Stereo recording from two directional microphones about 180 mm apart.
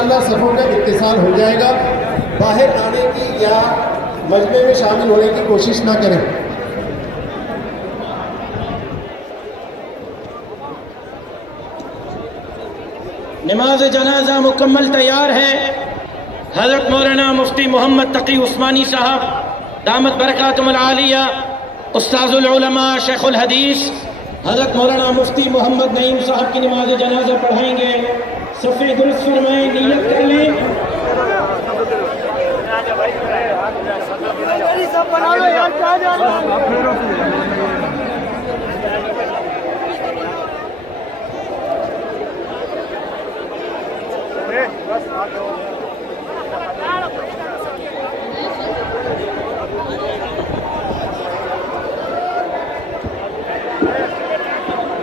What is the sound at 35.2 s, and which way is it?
A man's voice, 5° right (ahead or behind).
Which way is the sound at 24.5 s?
10° left (ahead or behind).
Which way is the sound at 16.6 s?
5° right (ahead or behind).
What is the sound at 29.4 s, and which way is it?
Speech, 40° left (ahead or behind).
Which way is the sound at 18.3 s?
10° right (ahead or behind).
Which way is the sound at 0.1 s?
55° left (ahead or behind).